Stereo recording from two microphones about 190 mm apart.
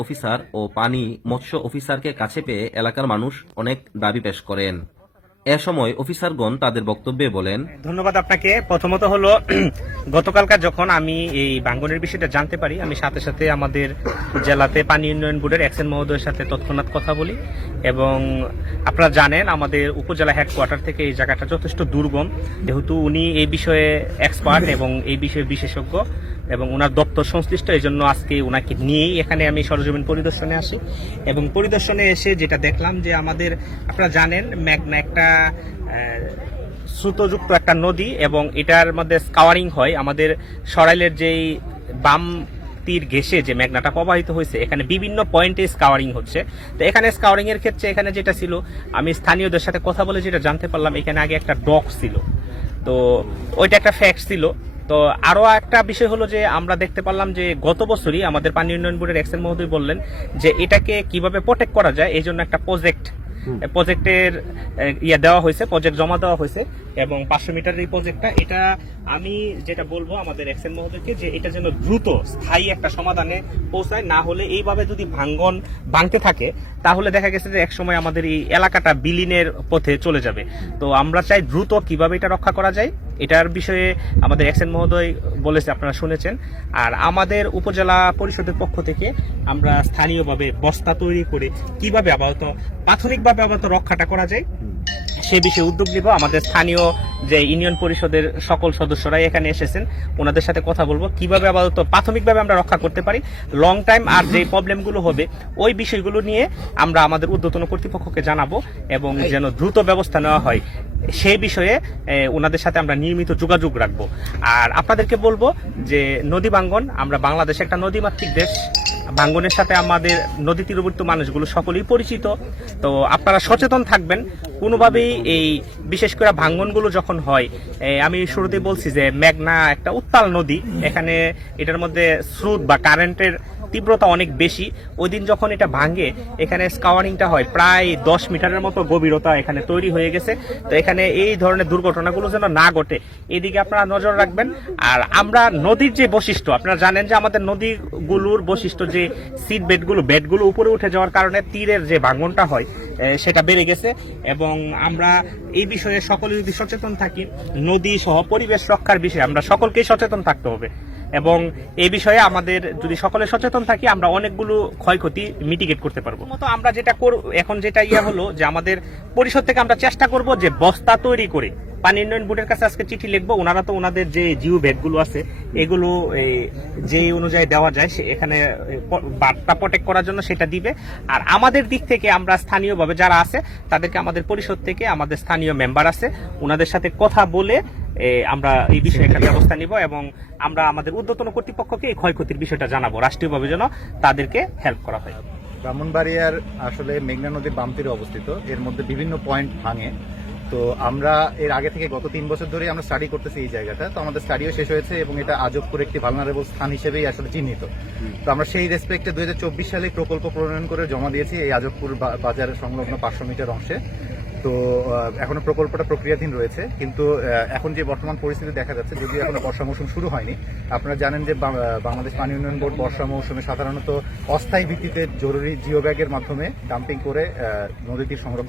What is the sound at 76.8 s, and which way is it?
A man's voice, 5° right (ahead or behind).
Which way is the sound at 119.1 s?
Centre (ahead or behind).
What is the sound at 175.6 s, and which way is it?
Speech, 15° left (ahead or behind).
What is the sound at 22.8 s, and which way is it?
A man's voice, 5° right (ahead or behind).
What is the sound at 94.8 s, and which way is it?
Clink, 50° left (ahead or behind).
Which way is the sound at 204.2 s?
20° right (ahead or behind).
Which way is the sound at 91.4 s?
50° left (ahead or behind).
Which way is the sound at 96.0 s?
5° left (ahead or behind).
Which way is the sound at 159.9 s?
10° right (ahead or behind).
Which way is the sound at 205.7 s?
15° right (ahead or behind).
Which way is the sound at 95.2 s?
25° left (ahead or behind).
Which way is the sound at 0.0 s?
10° left (ahead or behind).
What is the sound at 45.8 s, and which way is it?
Speech, centre (ahead or behind).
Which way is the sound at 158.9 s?
Centre (ahead or behind).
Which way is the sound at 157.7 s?
40° left (ahead or behind).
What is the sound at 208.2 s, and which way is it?
Speech, 15° right (ahead or behind).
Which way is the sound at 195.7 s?
15° right (ahead or behind).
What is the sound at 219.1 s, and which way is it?
Speech, 15° right (ahead or behind).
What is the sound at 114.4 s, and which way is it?
A man's voice, centre (ahead or behind).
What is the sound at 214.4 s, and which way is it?
Speech, 15° right (ahead or behind).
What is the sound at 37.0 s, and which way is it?
A man's voice, 20° left (ahead or behind).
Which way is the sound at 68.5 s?
50° right (ahead or behind).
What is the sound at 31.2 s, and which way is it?
Speech, 40° left (ahead or behind).